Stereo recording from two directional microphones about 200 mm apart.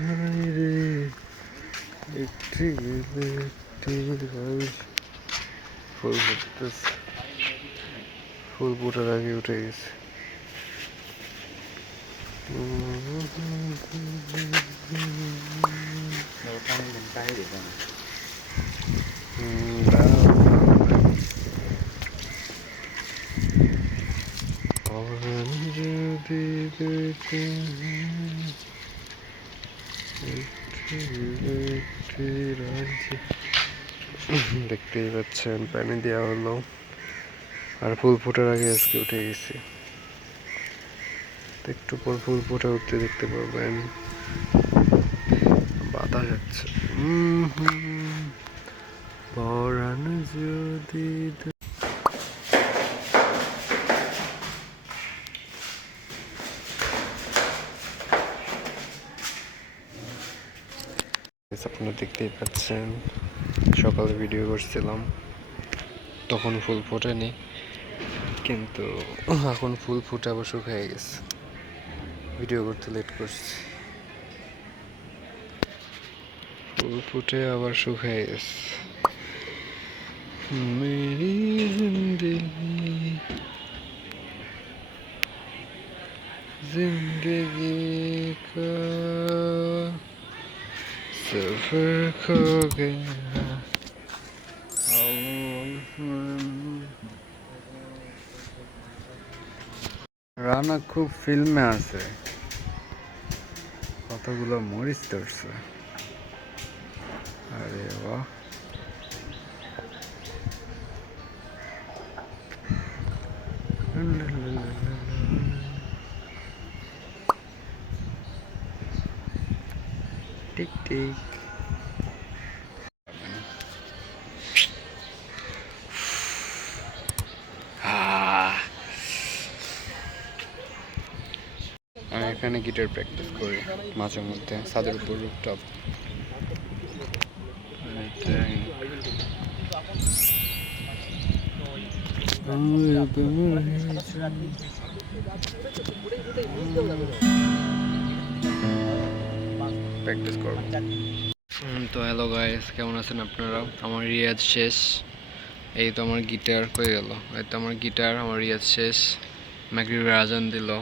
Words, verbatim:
একটি ফুল ফুটতেছে, ফুল ফোটার আগে উঠে গেছে। দেখতেই পাচ্ছেন পানি দেওয়া হলো, আর ফুল ফোটার আগে আজকে উঠে গেছে। একটু পর ফুল ফোটা উঠতে দেখতে পাবেন, বাতাস যাচ্ছে। পরাণ যদি আপনারা দেখতেই পাচ্ছেন, সকালে ভিডিও করছিলাম তখন ফুল ফোটেনি, কিন্তু এখন ফুল ফুটে আবার শুকিয়ে গেছে। ভিডিও করতে লেট করছি, ফুল ফুটে আবার শুকিয়ে গেছে। মেরি জিন্দেগি জিন্দেগি কা सफर खो गया। রানা খুব ফিল্মে আছে, কতগুলো মরিচ ধরছে। আরে বাহ, ঠিক ঠিক। আমি এখানে গিটার প্র্যাকটিস করি মাঝে মধ্যে, ছাদের উপর রুফটপ। প্র্যাকটিস করব। তো হ্যালো গাইস, কেমন আছেন আপনারা? আমার রিয়াজ শেষ। এই তো আমার গিটার হয়ে গেল, এই তো আমার গিটার, আমার রিয়াজ শেষ। মাগরিবের আজান দিল।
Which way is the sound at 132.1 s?
10° right (ahead or behind).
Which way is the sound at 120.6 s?
10° left (ahead or behind).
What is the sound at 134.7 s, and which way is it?
A man's voice, 20° right (ahead or behind).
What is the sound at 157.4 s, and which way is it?
Speech, 5° left (ahead or behind).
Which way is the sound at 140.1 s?
Centre (ahead or behind).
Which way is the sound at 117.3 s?
Centre (ahead or behind).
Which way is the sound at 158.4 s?
25° left (ahead or behind).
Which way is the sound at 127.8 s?
Centre (ahead or behind).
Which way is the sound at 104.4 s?
10° left (ahead or behind).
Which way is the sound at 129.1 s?
Centre (ahead or behind).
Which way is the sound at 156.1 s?
30° left (ahead or behind).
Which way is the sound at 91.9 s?
5° right (ahead or behind).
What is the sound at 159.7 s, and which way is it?
Speech, 10° left (ahead or behind).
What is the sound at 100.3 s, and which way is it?
Speech, 10° left (ahead or behind).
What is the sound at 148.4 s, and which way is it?
Music, 5° right (ahead or behind).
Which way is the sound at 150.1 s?
5° right (ahead or behind).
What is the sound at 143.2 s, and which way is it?
Speech, 30° left (ahead or behind).